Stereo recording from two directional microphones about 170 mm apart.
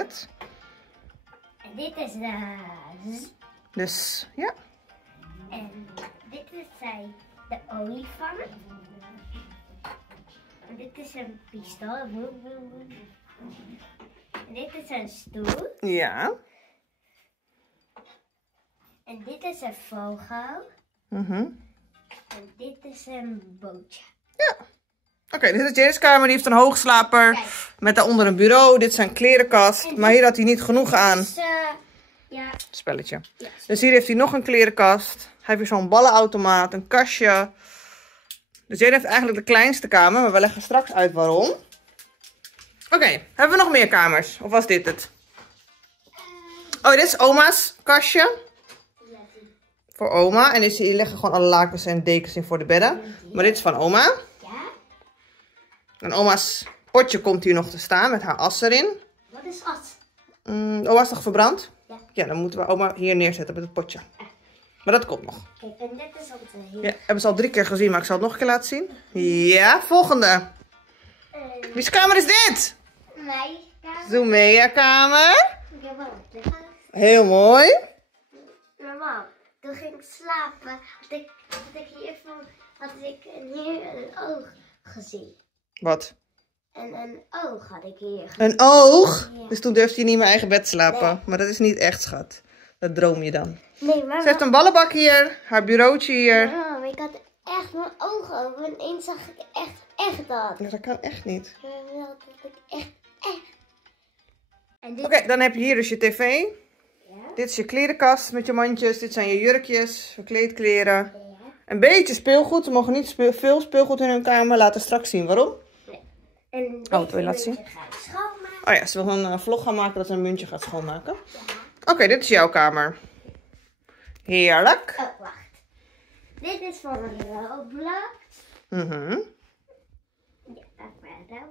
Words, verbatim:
En dit is de z. Dus, ja. En dit is de olifant. En dit is een pistool. En dit is een stoel. Ja. En dit is een vogel. Mm-hmm. En dit is een bootje. Ja. Oké, okay, dit is Jane's kamer. Die heeft een hoogslaper. Kijk. Met daaronder een bureau. Dit is zijn klerenkast. Dit, maar hier had hij niet genoeg aan. Is, uh, ja. Spelletje. Ja. Dus hier heeft hij nog een klerenkast. Hij heeft weer zo'n ballenautomaat. Een kastje. Dus Jane heeft eigenlijk de kleinste kamer. Maar we leggen straks uit waarom. Oké, okay, hebben we nog meer kamers? Of was dit het? Oh, dit is oma's kastje. Voor oma. En hier liggen gewoon alle lakens en dekens in voor de bedden. Maar dit is van oma. En oma's potje komt hier nog te staan met haar as erin. Wat is as? Mm, oma is toch verbrand? Ja. Ja, dan moeten we oma hier neerzetten met het potje. Maar dat komt nog. Kijk, en dit is al twee. Ja, hebben ze al drie keer gezien, maar ik zal het nog een keer laten zien. Ja, volgende. Uh, Wie's kamer is dit? Mijn kamer. Zoomea kamer. Ik heb wel liggen. Heel mooi. Normaal. Toen ging ik slapen, had ik, had ik hier van, had ik hier een oog gezien. Wat? En een oog had ik hier gezien. Een oog? Ja. Dus toen durfde je niet in mijn eigen bed slapen. Nee. Maar dat is niet echt, schat. Dat droom je dan. Nee, maar... Ze heeft een ballenbak hier, haar bureautje hier. Ja, maar ik had echt mijn ogen open. En eens zag ik echt, echt dat. Ja, dat kan echt niet. Ja, dat ik echt, echt. Dit... Oké, okay, dan heb je hier dus je tv. Ja. Dit is je klerenkast met je mandjes. Dit zijn je jurkjes, verkleedkleren. Ja. Een beetje speelgoed. Ze mogen niet speel, veel speelgoed in hun kamer. Laten straks zien waarom. Nee. En oh, wat wil je laten zien? Oh ja, ze wil een uh, vlog gaan maken dat ze een muntje gaat schoonmaken. Ja. Oké, okay, dit is jouw kamer. Heerlijk. Oh, wacht. Dit is van Roblox. Mhm. Mm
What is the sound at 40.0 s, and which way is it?
Speech, 35° left (ahead or behind).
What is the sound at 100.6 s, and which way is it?
Speech, 90° left.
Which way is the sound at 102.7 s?
35° left (ahead or behind).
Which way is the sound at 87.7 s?
20° left (ahead or behind).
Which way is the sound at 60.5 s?
30° left (ahead or behind).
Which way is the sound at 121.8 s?
15° left (ahead or behind).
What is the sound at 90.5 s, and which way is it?
Speech, 65° left (ahead or behind).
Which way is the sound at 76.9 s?
50° left (ahead or behind).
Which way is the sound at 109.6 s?
30° right (ahead or behind).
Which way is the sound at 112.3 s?
30° left (ahead or behind).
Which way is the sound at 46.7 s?
20° left (ahead or behind).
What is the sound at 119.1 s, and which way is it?
Speech, 35° left (ahead or behind).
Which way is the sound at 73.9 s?
20° left (ahead or behind).